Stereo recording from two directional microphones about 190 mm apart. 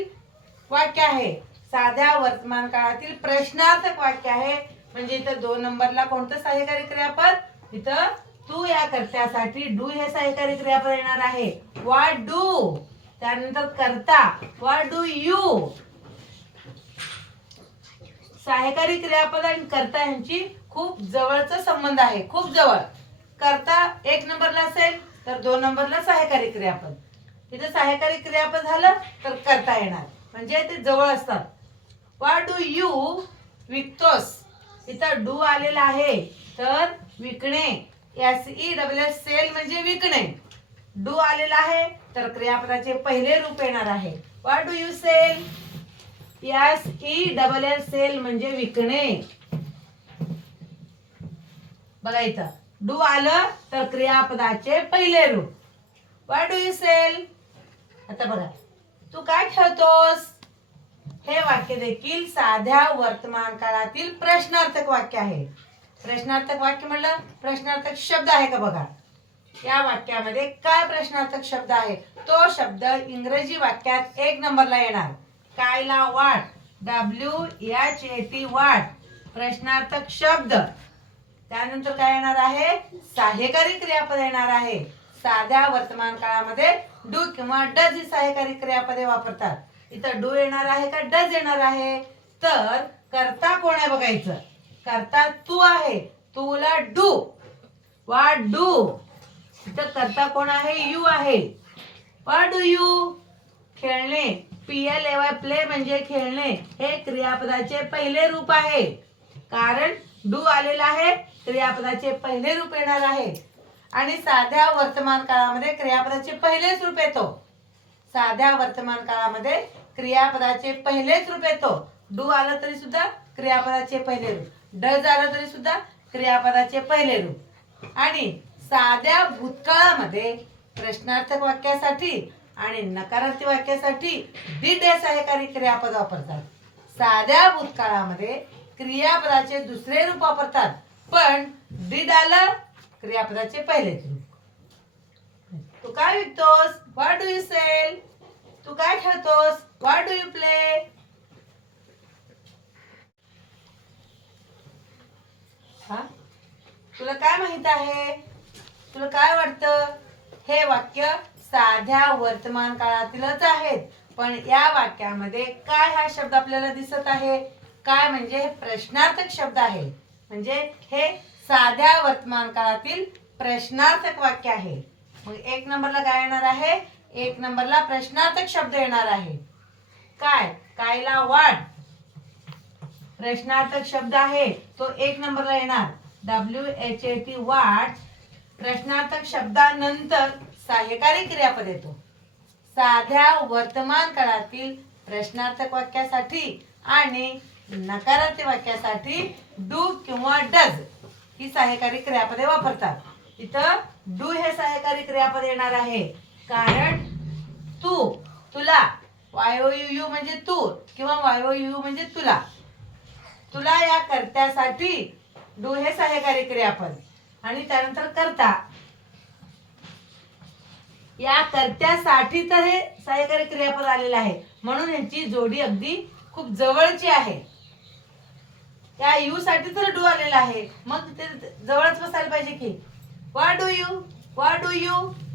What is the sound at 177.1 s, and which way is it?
Speech, 15° right (ahead or behind).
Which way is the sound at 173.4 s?
20° right (ahead or behind).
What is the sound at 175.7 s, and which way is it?
Speech, 15° right (ahead or behind).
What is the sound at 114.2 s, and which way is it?
A woman's voice, 15° right (ahead or behind).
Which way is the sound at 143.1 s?
15° right (ahead or behind).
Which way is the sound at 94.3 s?
20° right (ahead or behind).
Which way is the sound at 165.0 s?
15° right (ahead or behind).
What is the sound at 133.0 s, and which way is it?
A woman's voice, 15° right (ahead or behind).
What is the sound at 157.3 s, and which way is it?
Speech, 15° right (ahead or behind).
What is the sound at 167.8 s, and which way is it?
A woman's voice, 15° right (ahead or behind).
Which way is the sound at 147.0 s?
15° right (ahead or behind).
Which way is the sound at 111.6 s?
Centre (ahead or behind).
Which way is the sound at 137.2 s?
15° right (ahead or behind).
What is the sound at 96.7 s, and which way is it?
A woman's voice, 15° right (ahead or behind).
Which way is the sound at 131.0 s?
15° right (ahead or behind).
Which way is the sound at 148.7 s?
15° right (ahead or behind).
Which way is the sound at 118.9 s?
15° right (ahead or behind).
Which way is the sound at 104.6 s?
Centre (ahead or behind).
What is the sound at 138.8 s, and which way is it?
A woman's voice, 20° right (ahead or behind).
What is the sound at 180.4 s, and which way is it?
Speech, 15° right (ahead or behind).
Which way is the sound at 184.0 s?
15° right (ahead or behind).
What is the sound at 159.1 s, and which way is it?
Speech, 15° right (ahead or behind).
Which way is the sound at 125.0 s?
15° right (ahead or behind).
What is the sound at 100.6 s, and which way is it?
Speech, centre (ahead or behind).